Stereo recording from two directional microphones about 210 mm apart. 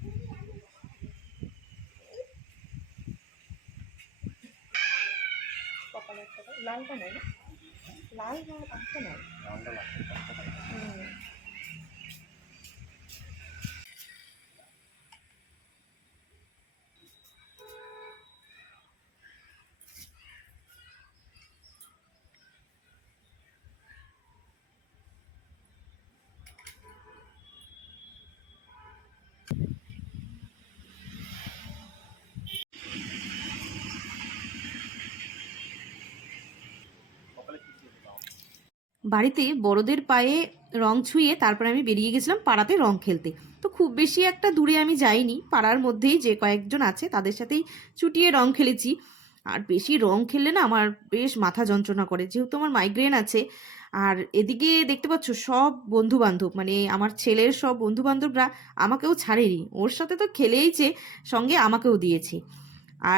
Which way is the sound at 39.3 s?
20° right (ahead or behind).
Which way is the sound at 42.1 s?
15° right (ahead or behind).